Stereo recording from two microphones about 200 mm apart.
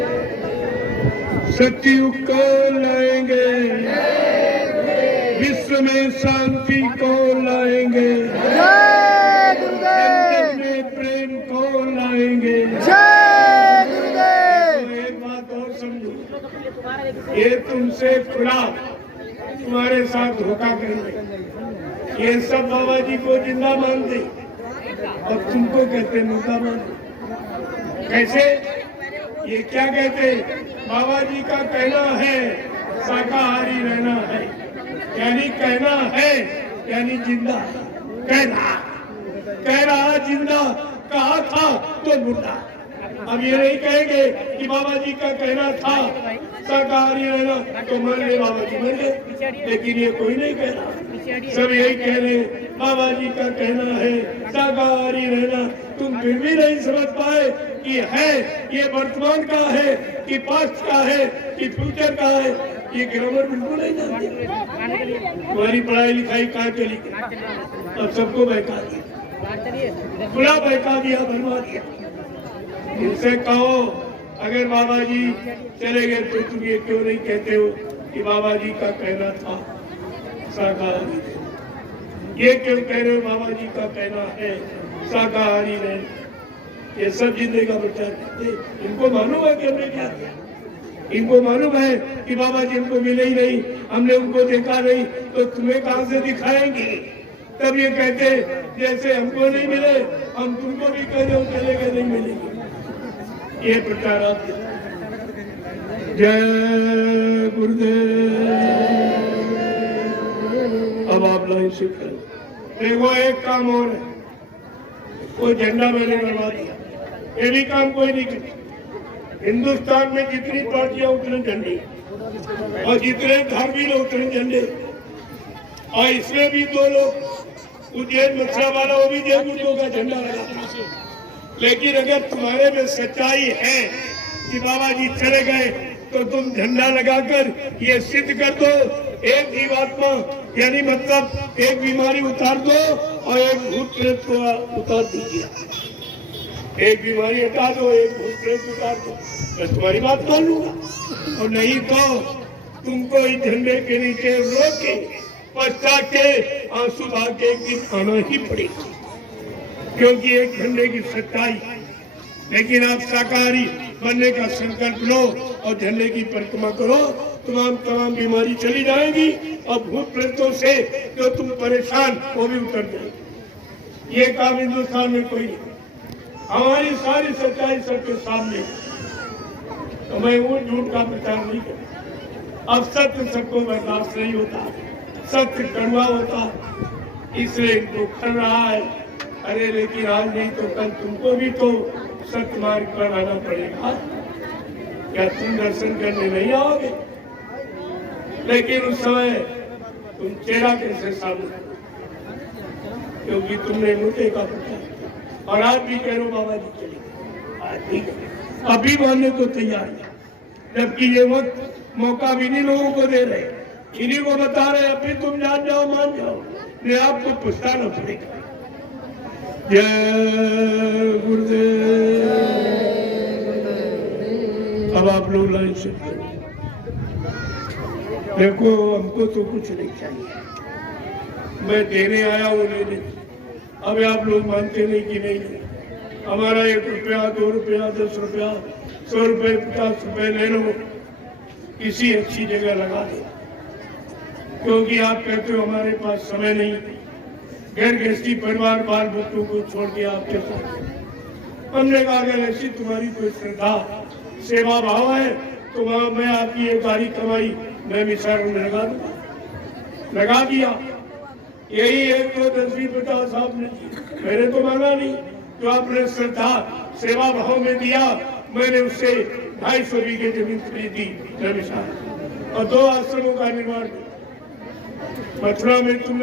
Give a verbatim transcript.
सतयुग को लाएंगे, विश्व में शांति को लाएंगे, अंतर में प्रेम को लाएंगे। एक बात और समझो, ये तुमसे खुला तुम्हारे साथ धोखा करेंगे। ये सब बाबा जी को जिंदा मानते, अब तुमको कहते मुर्दा मानते। कैसे? ये क्या कहते? बाबा जी का कहना है शाकाहारी रहना है, यानी कहना है यानी जिंदा कह रहा कह रहा जिंदा, कहा था तो मुर्दा। अब ये नहीं कहेंगे कि बाबा जी का कहना था शाकाहारी रहना तो मान ले बाबा जी मान ले, लेकिन ये कोई नहीं कह रहा। सब यही कह रहे बाबा जी का कहना है शाकाहारी रहना। तुम फिर भी नहीं समझ पाए कि है ये वर्तमान का है कि पास्ट का है कि फ्यूचर का है। ये ग्रामर बिल्कुल नहीं जानते। तुम्हारी पढ़ाई लिखाई कहाँ चली गई? अब सबको बहका दिया, पूरा बहका दिया, बनवा दिया। इनसे कहो अगर बाबा जी चले गए तो तुम ये क्यों नहीं कहते हो कि बाबा जी का कहना था शाकाहारी? ये क्यों कह रहे हो बाबा जी का कहना है शाकाहारी रहना? ये सब जिंदगी का बच्चा कहते, इनको मालूम है कि हमने क्या किया, इनको मालूम है कि बाबा जी हमको मिले ही नहीं, हमने उनको देखा नहीं, तो तुम्हें कहां से दिखाएंगे? तब ये कहते जैसे हमको नहीं मिले हम तुमको भी कह दो चले गए नहीं मिलेंगे। ये प्रचार जय गुरुदेव। अब आप लाइन से करें। देखो एक काम और है, वो झंडा मैंने बनवा दिया, ये भी काम कोई नहीं करता। हिंदुस्तान में जितनी पार्टियां उतने झंडे और जितने धर्मी लोग उतने झंडे, और इसमें भी दो लोग उज्जैन मथुरा वाला वो भी देवगुरुओं का झंडा लगा। लेकिन अगर तुम्हारे में सच्चाई है कि बाबा जी चले गए तो तुम झंडा लगाकर ये सिद्ध कर दो एक जीवात्मा यानी मतलब एक बीमारी उतार दो और एक भूत प्रेत को उतार दीजिए। एक बीमारी हटा दो, एक भूत प्रेत उतार दो, मैं तुम्हारी बात मान लूंगा। और नहीं तो तुमको इस झंडे के नीचे रोक के पश्चात के आंसू बहा के एक दिन आना ही पड़ेगा, क्योंकि एक झंडे की सच्चाई। लेकिन आप शाकाहारी बनने का संकल्प लो और झंडे की परिक्रमा करो, तमाम तमाम बीमारी चली जाएगी और भूत प्रेतों से जो तुम परेशान वो भी उतर जाएगी। ये काम हिंदुस्तान में कोई नहीं, हमारी सारी सच्चाई सबके सामने। तो मैं वो झूठ का प्रचार नहीं करता। अब सत्य सबको बर्दाश्त नहीं होता, सत्य कड़वा होता, इसलिए इनको कर रहा है। अरे लेकिन आज नहीं तो कल तुमको भी तो सत्य मार्ग पर आना पड़ेगा। क्या तुम दर्शन करने नहीं आओगे? लेकिन उस समय तुम चेहरा कैसे सामने, क्योंकि तुमने मुद्दे का प्रचार। और आज भी कह रहे हो बाबा जी चले, आज ठीक है, अभी मानने को तैयार है, जबकि ये वक्त मौका भी नहीं लोगों को दे रहे, इन्हीं को बता रहे अभी तुम जान जाओ मान जाओ, नहीं आपको पछताना पड़ेगा। जय गुरुदेव। अब आप लोग लाइन से देखो, हमको तो कुछ नहीं चाहिए, मैं देने आया वो लेने। अब आप लोग मानते नहीं कि नहीं, हमारा एक रुपया दो रुपया दस रुपया सौ रुपये पचास रुपये ले लो, किसी अच्छी जगह लगा दो, क्योंकि आप कहते हो हमारे पास समय नहीं, गैर गृहस्थी परिवार बाल बच्चों को छोड़ के आपके साथ। हमने कहा अगर ऐसी तुम्हारी कोई श्रद्धा सेवा भाव है तो वहां मैं आपकी ये गाड़ी कमाई मैं मिसाल में लगा दूंगा, लगा दिया। यही एक दो दस बीस पचास आपने, मैंने तो मांगा नहीं, जो आपने श्रद्धा सेवा भाव में दिया मैंने उससे ढाई सौ बीघे जमीन खरीदी मैं मिसाल, और दो आश्रमों का निर्माण मथुरा में तुमने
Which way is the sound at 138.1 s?
60° left (ahead or behind).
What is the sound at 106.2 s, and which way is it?
A man's voice, 55° right (ahead or behind).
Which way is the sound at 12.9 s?
5° left (ahead or behind).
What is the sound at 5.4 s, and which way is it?
A man's voice, 55° right (ahead or behind).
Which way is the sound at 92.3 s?
55° right (ahead or behind).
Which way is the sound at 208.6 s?
50° right (ahead or behind).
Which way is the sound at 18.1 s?
55° right (ahead or behind).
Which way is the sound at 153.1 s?
50° left (ahead or behind).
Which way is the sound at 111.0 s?
55° right (ahead or behind).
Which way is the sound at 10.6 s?
55° right (ahead or behind).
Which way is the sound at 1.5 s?
55° right (ahead or behind).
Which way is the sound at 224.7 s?
55° right (ahead or behind).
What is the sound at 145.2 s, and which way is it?
Speech, 40° right (ahead or behind).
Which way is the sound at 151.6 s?
40° left (ahead or behind).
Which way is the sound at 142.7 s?
25° left (ahead or behind).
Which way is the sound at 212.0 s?
55° right (ahead or behind).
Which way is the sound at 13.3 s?
20° left (ahead or behind).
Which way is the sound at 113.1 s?
55° right (ahead or behind).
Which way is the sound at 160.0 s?
55° left (ahead or behind).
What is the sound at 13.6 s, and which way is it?
Music, 5° left (ahead or behind).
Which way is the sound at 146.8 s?
15° right (ahead or behind).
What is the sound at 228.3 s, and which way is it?
A man's voice, 55° right (ahead or behind).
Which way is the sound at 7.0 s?
55° right (ahead or behind).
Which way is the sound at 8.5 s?
5° left (ahead or behind).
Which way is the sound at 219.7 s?
55° right (ahead or behind).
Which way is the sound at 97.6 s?
55° right (ahead or behind).